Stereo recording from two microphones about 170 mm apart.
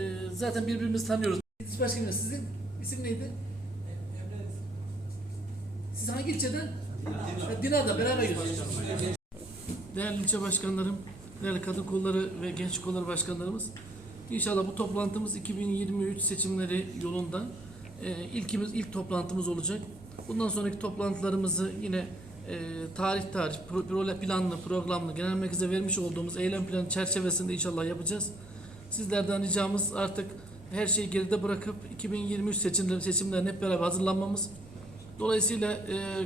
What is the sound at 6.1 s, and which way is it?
A woman's voice, 60° left (ahead or behind).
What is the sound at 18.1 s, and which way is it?
Speech, 5° left (ahead or behind).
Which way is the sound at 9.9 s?
10° left (ahead or behind).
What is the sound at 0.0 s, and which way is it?
Music, centre (ahead or behind).